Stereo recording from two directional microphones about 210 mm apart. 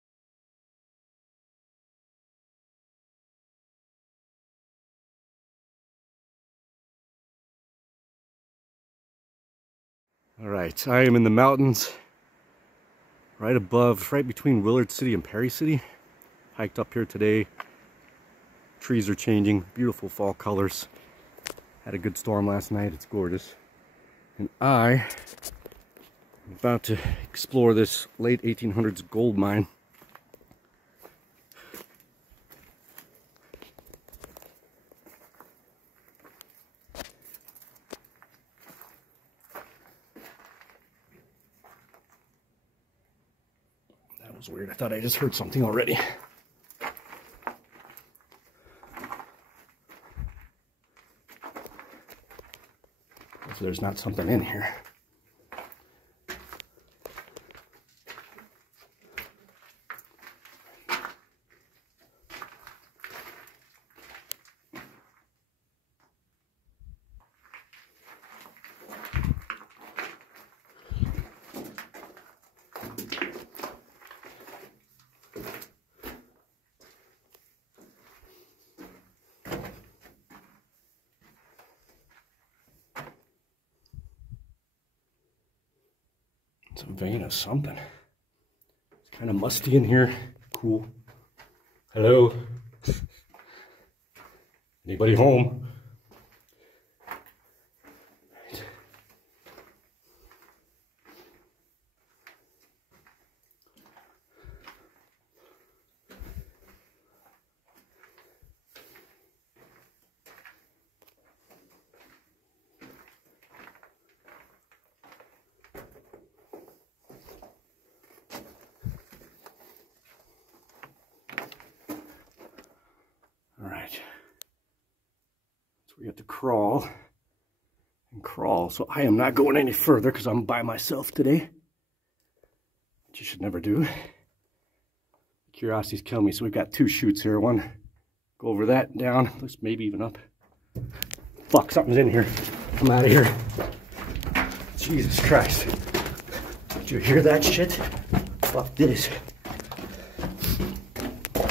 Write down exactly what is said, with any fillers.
All right, I am in the mountains right above, right between Willard City and Perry City. Hiked up here today. Trees are changing, beautiful fall colors. Had a good storm last night, it's gorgeous. And I am about to explore this late eighteen hundreds gold mine. That was weird, I thought I just heard something already. There's not something in here. It's a vein of something. It's kind of musty in here. Cool. Hello? Anybody home? Right. We have to crawl and crawl. So I am not going any further because I'm by myself today, which you should never do. Curiosities kill me. So we've got two chutes here. One, go over that, down, looks maybe even up. Fuck, something's in here. I'm out of here. Jesus Christ. Did you hear that shit? Fuck this.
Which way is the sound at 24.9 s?
10° left (ahead or behind).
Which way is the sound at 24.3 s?
30° left (ahead or behind).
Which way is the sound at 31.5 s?
5° left (ahead or behind).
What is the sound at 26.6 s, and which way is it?
Speech, 5° left (ahead or behind).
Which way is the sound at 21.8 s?
10° left (ahead or behind).